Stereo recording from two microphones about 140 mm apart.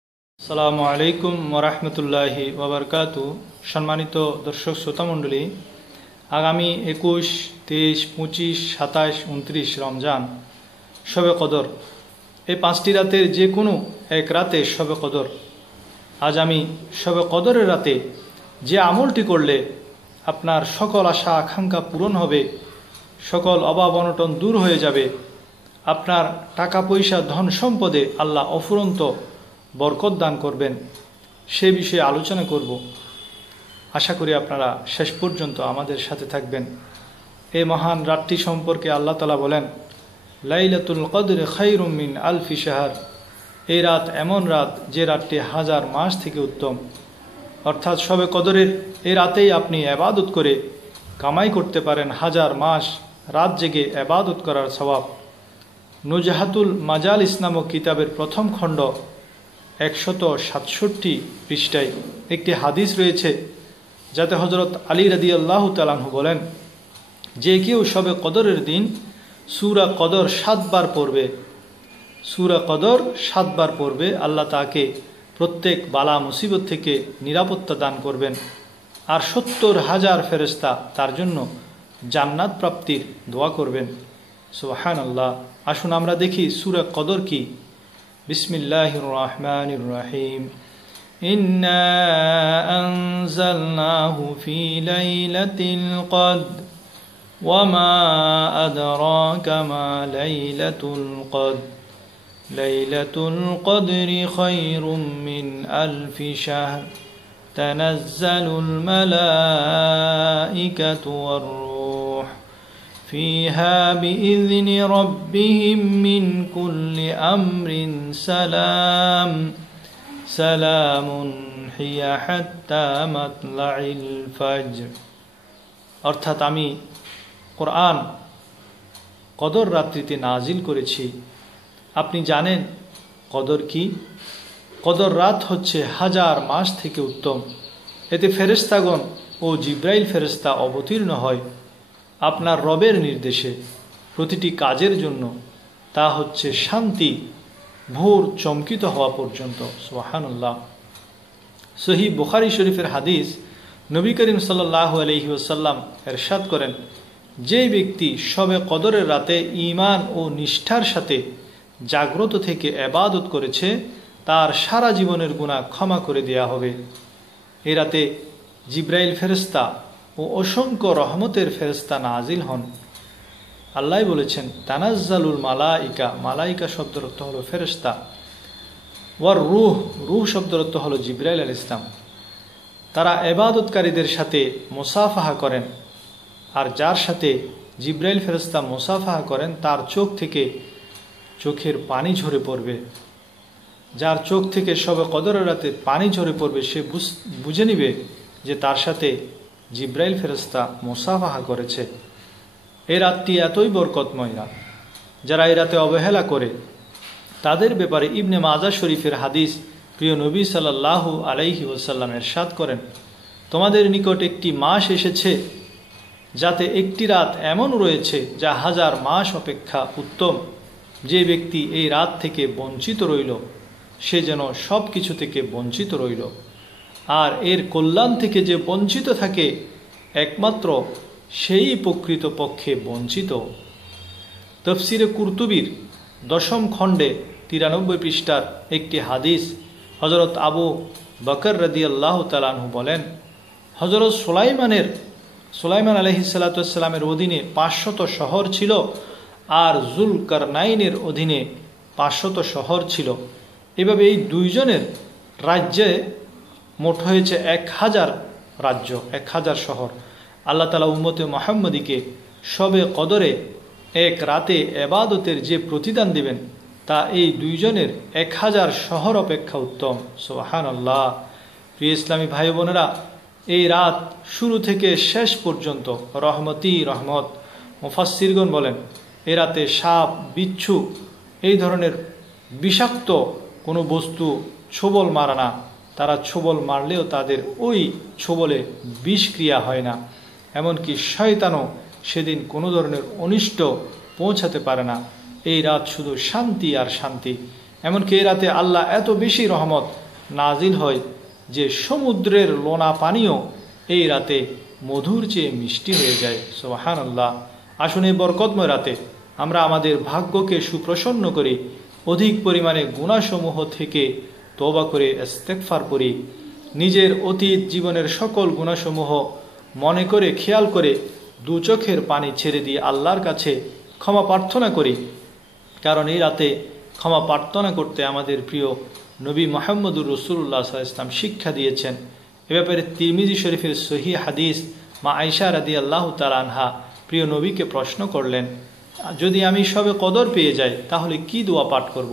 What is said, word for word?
আসসালামু আলাইকুম ওয়া রাহমাতুল্লাহি ওয়া বারাকাতুহু। সম্মানিত দর্শক শ্রোতা মণ্ডলী, আগামী একুশ, তেইশ, পঁচিশ, সাতাশ, উনত্রিশ রমজান শবে কদর, এই পাঁচটি রাতের যে কোনো এক রাতে শবে কদর। আজ আমি শবে কদরের রাতে যে আমলটি করলে আপনার সকল আশা আকাঙ্ক্ষা পূরণ হবে, সকল অভাব অনটন দূর হয়ে যাবে, আপনার টাকা পয়সা ধন সম্পদে আল্লাহ অফুরন্ত বরকত দান করবেন, সে বিষয়ে আলোচনা করব। আশা করি আপনারা শেষ পর্যন্ত আমাদের সাথে থাকবেন। এই মহান রাতটি সম্পর্কে আল্লাহ তাআলা বলেন, লাইলাতুল কদর খায়রুম মিন আলফি শাহর। এই রাত এমন রাত যে রাতটি হাজার মাস থেকে উত্তম। অর্থাৎ শবে কদরের এই রাতেই আপনি ইবাদত করে কামাই করতে পারেন হাজার মাস রাত জেগে ইবাদত করার সওয়াব। নুজহাতুল মাজালিস নামক কিতাবের প্রথম খণ্ড একশত সাতষট্টি পৃষ্ঠায় একটি হাদিস রয়েছে, যাতে হযরত আলী রাদিয়াল্লাহু তাআলা আনহু বলেন, যে কেউ শবে কদরের দিন সূরা কদর সাতবার পড়বে, সূরা কদর সাতবার পড়বে, আল্লাহ তাকে প্রত্যেক বালা মুসিবত থেকে নিরাপত্তা দান করবেন, আর সত্তর হাজার ফেরেশতা তার জন্য জান্নাত প্রাপ্তির দোয়া করবেন। সুবহানাল্লাহ। আসুন আমরা দেখি সূরা কদর কি। বিসমিল্লাহির রহমানির রহিম। ইন্না আনজালনাহু ফি লাইলাতিল কদর ওয়া মা আদরাকা মা লাইলাতুল কদর লাইলাতুল কদরি খায়রুম মিন আলফি শাহর তানাজ্জালুল মালাইকাতু ওয়ার রূহ ফিহা বিইذনি রাব্বিহিম মিন কুল্লি আমরিন সালাম সালামুন হিয়া হাত্তা মাতলাইল ফজর। অর্থাৎ আমি কোরআন কদর রাত্রিতে নাজিল করেছি। আপনি জানেন কদর কি? কদর রাত হচ্ছে হাজার মাস থেকে উত্তম। এতে ফেরেশতাগণ ও জিব্রাইল ফেরেশতা অবতীর্ণ হয় আপনার রবের নির্দেশে প্রতিটি কাজের জন্য, তা হচ্ছে শান্তি ভোর চমকিত হওয়া পর্যন্ত। সুবহানাল্লাহ। সহিহ বুখারী শরীফের হাদিস, নবী করিম সাল্লাল্লাহু আলাইহি ওয়াসাল্লাম ইরশাদ করেন, যে ব্যক্তি শবে কদরের রাতে ঈমান ও নিষ্ঠার সাথে জাগ্রত থেকে ইবাদত করেছে, তার সারা জীবনের গুনাহ ক্ষমা করে দেয়া হবে। এই রাতে জিব্রাইল ফেরেশতা ও অসংখ্য রহমতের ফেরেশতা নাজিল হন। আল্লাহ বলেছেন তানাজ্জালুল মালাইকা, মালাইকা শব্দের অর্থ হলো ফেরেশতা, ওয়ার রূহ, রূহ শব্দের অর্থ হলো জিবরাইল আলাইহিস সালাম। তারা ইবাদতকারীদের সাথে মুসাফাহা করেন, আর যার সাথে জিবরাইল ফেরেশতা মুসাফাহা করেন তার চোখ থেকে চোখের পানি ঝরে পড়বে। যার চোখ থেকে শবে কদরের রাতে পানি ঝরে পড়বে সে বুঝে নিবে যে তার সাথে জিবরাইল ফেরেশতা মুসাফাহা করেছে। এই রাতটি এতই বরকতময় রাত, যারা এই রাতে অবহেলা করে তাদের ব্যাপারে ইবনে মাজা শরীফের হাদিস, প্রিয় নবী সাল্লাল্লাহু আলাইহি ওয়াসাল্লাম ইরশাদ করেন, তোমাদের নিকট একটি মাস এসেছে যাতে একটি রাত এমন রয়েছে যা হাজার মাস অপেক্ষা উত্তম। যে ব্যক্তি এই রাত থেকে বঞ্চিত রইল সে যেন সব কিছু থেকে বঞ্চিত রইল, আর এর কল্যাণ থেকে যে বঞ্চিত থাকে একমাত্র সেই প্রকৃত পক্ষে বঞ্চিত। তাফসিরে কুরতুবির দশম খণ্ডে তিরানব্বই পৃষ্ঠার একটি হাদিস, হজরত আবু বকর রাদিয়াল্লাহু তাআলা আনহু বলেন, হজরত সুলাইমানের সুলাইমান আলাইহিস সালাতু ওয়াস সালামের অধীনে পাঁচশত শহর ছিল, আর জুলকারনাইনের অধীনে পাঁচশত শহর ছিল। এভাবে এই দুইজনের রাজ্যে মোট হয়েছে এক হাজার রাজ্য, এক হাজার শহর। আল্লাহ তাআলা উম্মতে মুহাম্মদীকে শবে কদরে এক রাতে ইবাদতের যে প্রতিদান দিবেন তা এই দুইজনের এক হাজার শহর অপেক্ষা উত্তম। সুবহানাল্লাহ। প্রিয় ইসলামী ভাই বোনেরা, এই রাত শুরু থেকে শেষ পর্যন্ত রহমতি রহমত। মুফাসসিরগণ বলেন এই রাতে সাপ, বিচ্ছু এই ধরনের বিষাক্ত কোনো বস্তু ছোবল মারা না, তারা ছোবল মারলেও তাদের ওই ছোবলে বিষক্রিয়া হয় না, এমনকি শয়তানও সেদিন কোনো ধরনের অনিষ্ট পৌঁছাতে পারে না। এই রাত শুধু শান্তি আর শান্তি। এমনকি এই রাতে আল্লাহ এত বেশি রহমত নাজিল হয় যে সমুদ্রের লোনা পানিও এই রাতে মধুর চেয়ে মিষ্টি হয়ে যায়। সুবহানাল্লাহ। আসুন এই বরকতময় রাতে আমরা আমাদের ভাগ্যকে সুপ্রসন্ন করি, অধিক পরিমাণে গুনাহসমূহ থেকে তওবা করে ইস্তেগফার করি, নিজের অতীত জীবনের সকল গুনাহসমূহ মনে করে খেয়াল করে দু চোখের পানি ছেড়ে দিয়ে আল্লাহর কাছে ক্ষমা প্রার্থনা করি। কারণ এই রাতে ক্ষমা প্রার্থনা করতে আমাদের প্রিয় নবী মুহাম্মদুর রাসূলুল্লাহ সাল্লাল্লাহু আলাইহি ওয়াসাল্লাম শিক্ষা দিয়েছেন। এ ব্যাপারে তিরমিজি শরীফের সহিহ হাদিস, মা আয়েশা রাদিয়াল্লাহু তাআলা আনহা প্রিয় নবীকে প্রশ্ন করলেন, যদি আমি শবে কদর পেয়ে যাই তাহলে কি দোয়া পাঠ করব?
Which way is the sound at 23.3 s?
5° right (ahead or behind).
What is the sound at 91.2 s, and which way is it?
Mantra, centre (ahead or behind).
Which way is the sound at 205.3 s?
Centre (ahead or behind).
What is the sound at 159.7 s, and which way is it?
A man's voice, centre (ahead or behind).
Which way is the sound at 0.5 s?
Centre (ahead or behind).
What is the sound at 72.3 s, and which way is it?
A man's voice, centre (ahead or behind).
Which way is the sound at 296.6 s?
5° right (ahead or behind).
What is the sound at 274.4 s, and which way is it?
A man's voice, 5° right (ahead or behind).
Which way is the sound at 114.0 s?
Centre (ahead or behind).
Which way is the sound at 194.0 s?
5° right (ahead or behind).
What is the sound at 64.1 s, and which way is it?
A man's voice, centre (ahead or behind).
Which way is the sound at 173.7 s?
Centre (ahead or behind).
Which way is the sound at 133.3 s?
Centre (ahead or behind).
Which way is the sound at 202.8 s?
5° right (ahead or behind).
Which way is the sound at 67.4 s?
Centre (ahead or behind).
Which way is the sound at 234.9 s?
5° right (ahead or behind).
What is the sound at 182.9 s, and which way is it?
A man's voice, 5° right (ahead or behind).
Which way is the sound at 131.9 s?
Centre (ahead or behind).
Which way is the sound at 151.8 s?
Centre (ahead or behind).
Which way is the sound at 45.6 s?
Centre (ahead or behind).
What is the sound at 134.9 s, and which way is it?
Mantra, centre (ahead or behind).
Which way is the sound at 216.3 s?
5° right (ahead or behind).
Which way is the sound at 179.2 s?
5° right (ahead or behind).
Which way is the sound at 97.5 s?
Centre (ahead or behind).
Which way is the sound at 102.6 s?
Centre (ahead or behind).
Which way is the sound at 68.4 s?
Centre (ahead or behind).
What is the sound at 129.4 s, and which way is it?
Mantra, centre (ahead or behind).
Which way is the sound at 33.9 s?
Centre (ahead or behind).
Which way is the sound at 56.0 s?
5° right (ahead or behind).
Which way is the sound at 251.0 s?
Centre (ahead or behind).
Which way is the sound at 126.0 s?
Centre (ahead or behind).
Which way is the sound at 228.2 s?
5° right (ahead or behind).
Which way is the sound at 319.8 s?
Centre (ahead or behind).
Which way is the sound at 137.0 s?
Centre (ahead or behind).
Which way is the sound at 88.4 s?
Centre (ahead or behind).